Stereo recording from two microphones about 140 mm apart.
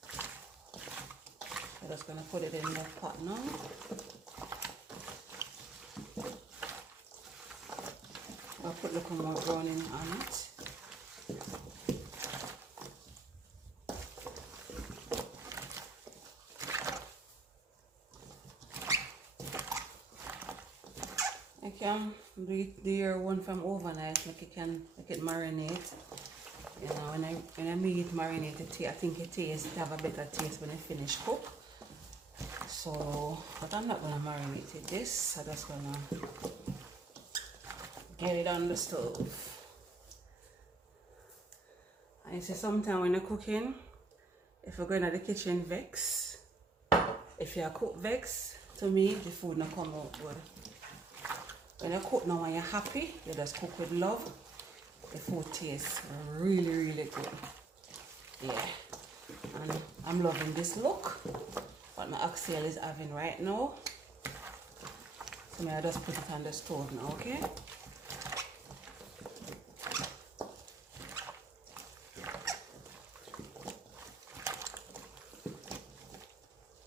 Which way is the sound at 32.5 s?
20° right (ahead or behind).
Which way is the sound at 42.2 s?
20° left (ahead or behind).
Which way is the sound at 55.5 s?
25° right (ahead or behind).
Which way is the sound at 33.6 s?
20° right (ahead or behind).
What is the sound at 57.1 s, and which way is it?
Speech, 10° right (ahead or behind).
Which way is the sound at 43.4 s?
10° right (ahead or behind).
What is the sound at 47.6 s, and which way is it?
Speech, centre (ahead or behind).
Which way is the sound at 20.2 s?
10° right (ahead or behind).